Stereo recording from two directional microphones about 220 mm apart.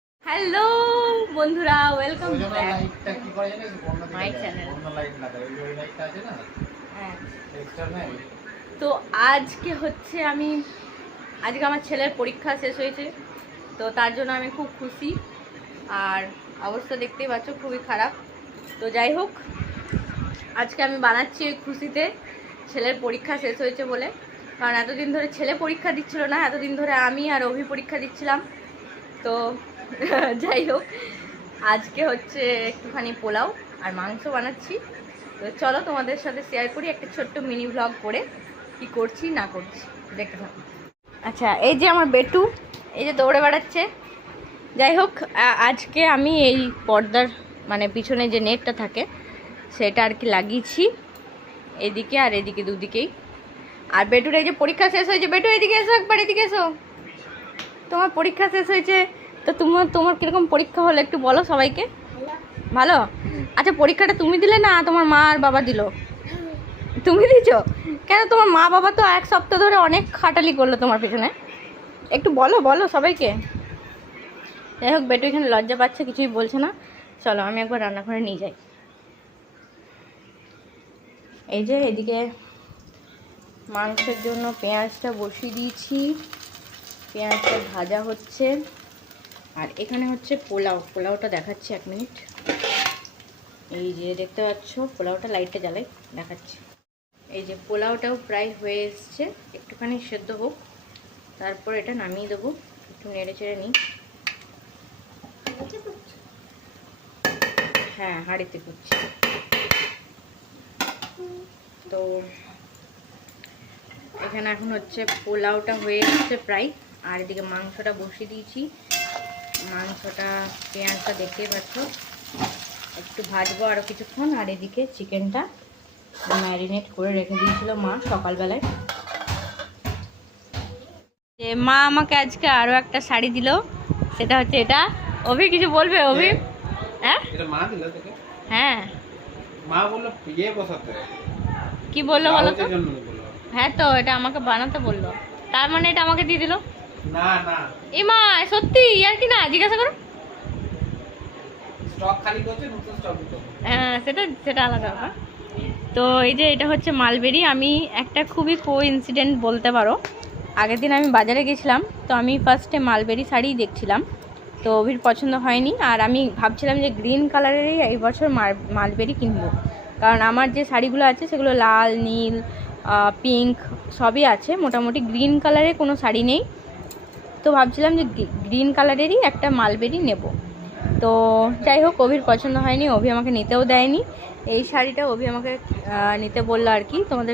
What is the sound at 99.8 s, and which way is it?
Dishes, 45° left (ahead or behind).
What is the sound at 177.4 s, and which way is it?
A woman's voice, 5° left (ahead or behind).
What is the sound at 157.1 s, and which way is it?
A woman's voice, 35° right (ahead or behind).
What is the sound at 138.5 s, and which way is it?
A woman's voice, 5° right (ahead or behind).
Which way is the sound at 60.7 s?
10° right (ahead or behind).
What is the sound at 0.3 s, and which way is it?
A woman's voice, 5° right (ahead or behind).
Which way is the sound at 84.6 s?
10° left (ahead or behind).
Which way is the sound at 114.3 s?
45° left (ahead or behind).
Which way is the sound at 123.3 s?
45° left (ahead or behind).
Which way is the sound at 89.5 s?
45° left (ahead or behind).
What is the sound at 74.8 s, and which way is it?
A woman's voice, 10° right (ahead or behind).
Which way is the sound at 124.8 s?
30° left (ahead or behind).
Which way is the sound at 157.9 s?
5° right (ahead or behind).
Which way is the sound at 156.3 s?
30° right (ahead or behind).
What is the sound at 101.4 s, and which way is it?
Dishes, 40° left (ahead or behind).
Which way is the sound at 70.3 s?
5° right (ahead or behind).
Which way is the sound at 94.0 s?
30° left (ahead or behind).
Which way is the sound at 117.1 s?
45° left (ahead or behind).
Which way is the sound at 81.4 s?
5° left (ahead or behind).